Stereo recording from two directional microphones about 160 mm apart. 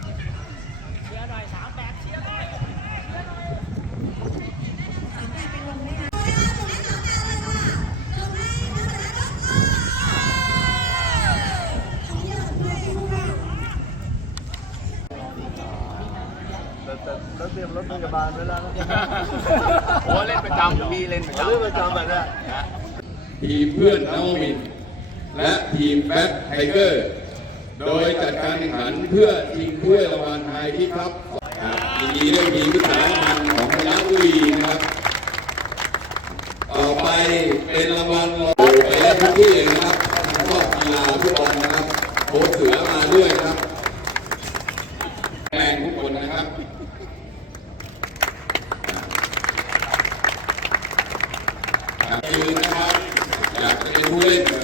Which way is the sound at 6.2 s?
60° left (ahead or behind).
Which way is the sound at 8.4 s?
60° left (ahead or behind).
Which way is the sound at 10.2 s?
15° right (ahead or behind).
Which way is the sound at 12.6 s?
20° right (ahead or behind).